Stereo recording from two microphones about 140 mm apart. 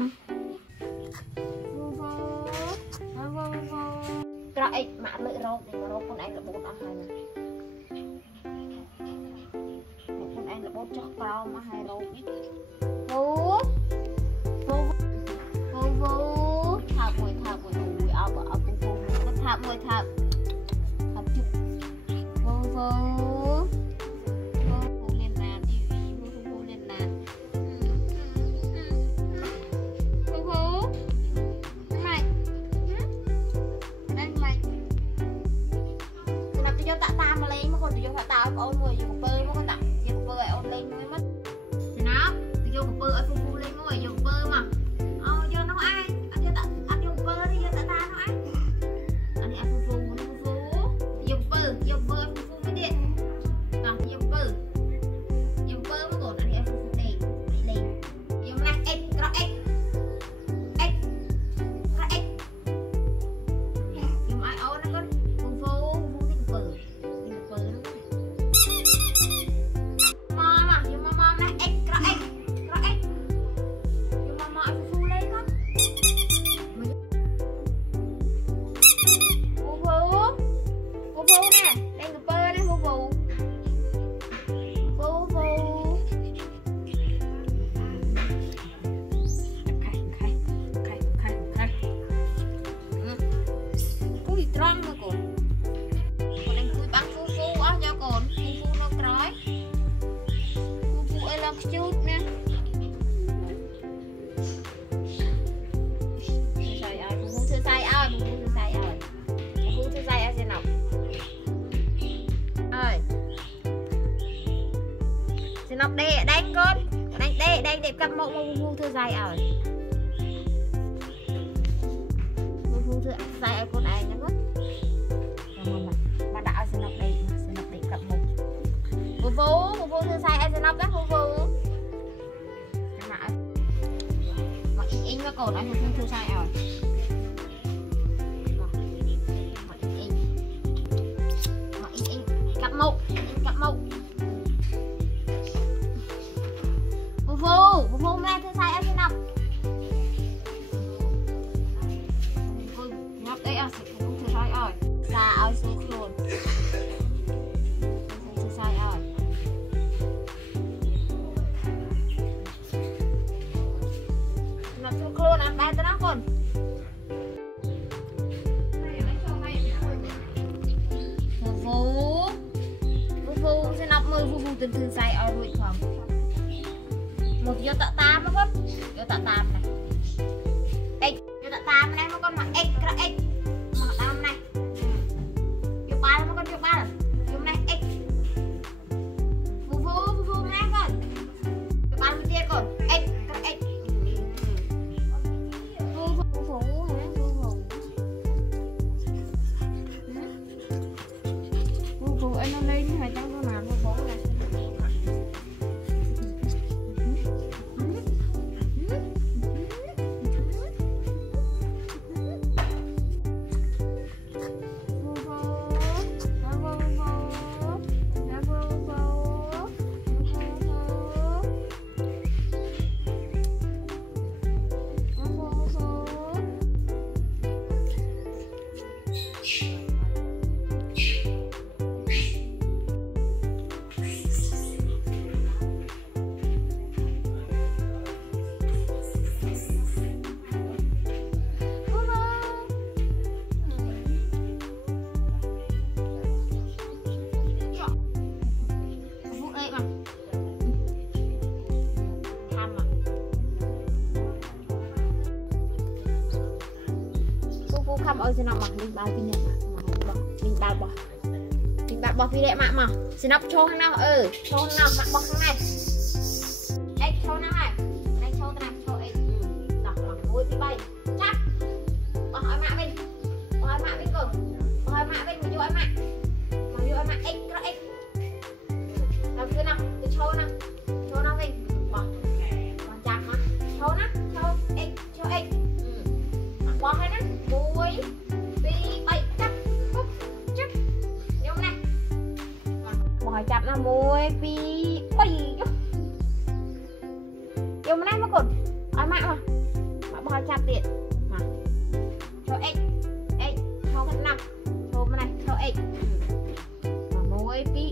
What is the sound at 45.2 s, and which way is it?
Music, 25° right (ahead or behind).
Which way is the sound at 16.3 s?
15° right (ahead or behind).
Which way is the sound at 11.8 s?
Centre (ahead or behind).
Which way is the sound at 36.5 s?
20° right (ahead or behind).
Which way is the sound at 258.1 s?
50° right (ahead or behind).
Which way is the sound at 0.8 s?
Centre (ahead or behind).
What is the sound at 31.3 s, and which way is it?
Music, centre (ahead or behind).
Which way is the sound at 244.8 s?
Centre (ahead or behind).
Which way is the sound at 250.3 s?
Centre (ahead or behind).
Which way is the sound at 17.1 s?
Centre (ahead or behind).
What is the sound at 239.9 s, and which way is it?
Music, centre (ahead or behind).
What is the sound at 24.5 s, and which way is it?
Music, centre (ahead or behind).